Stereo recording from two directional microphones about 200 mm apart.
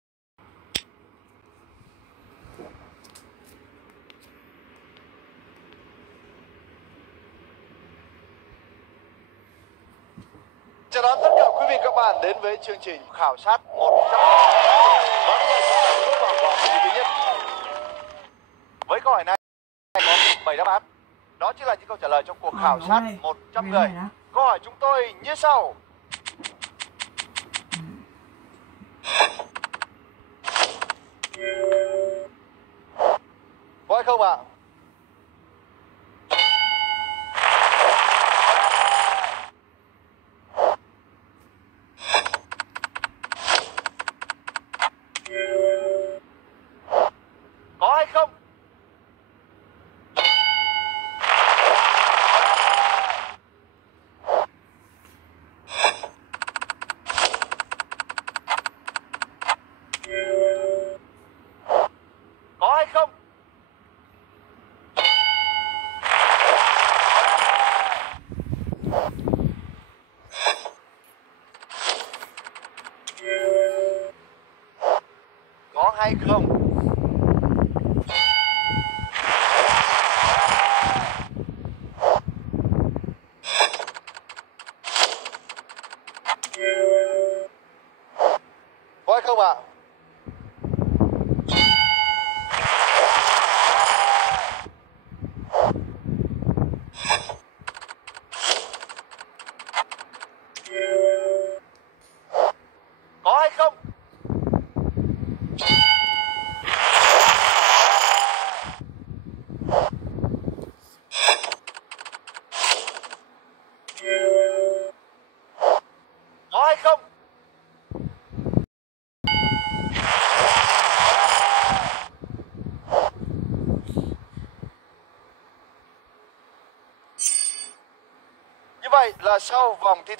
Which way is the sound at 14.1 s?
55° right (ahead or behind).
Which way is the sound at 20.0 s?
55° right (ahead or behind).